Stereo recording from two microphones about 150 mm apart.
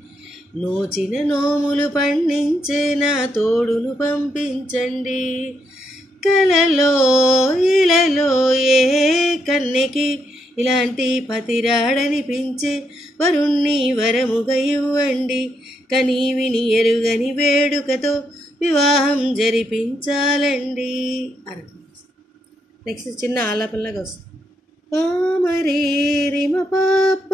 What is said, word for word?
నోచిన నోములు పండించే నా తోడును పంపించండి. కలలో ఇలలో ఏ కన్నెకి ఇలాంటి పతిరాడనిపించే వరుణ్ణి వరముగా ఇవ్వండి. కని విని ఎరుగని వేడుకతో వివాహం జరిపించాలండి. నెక్స్ట్ చిన్న ఆలాపనలాగా వస్తుంది. పామరే రిమ పాప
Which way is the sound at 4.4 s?
5° right (ahead or behind).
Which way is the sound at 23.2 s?
15° left (ahead or behind).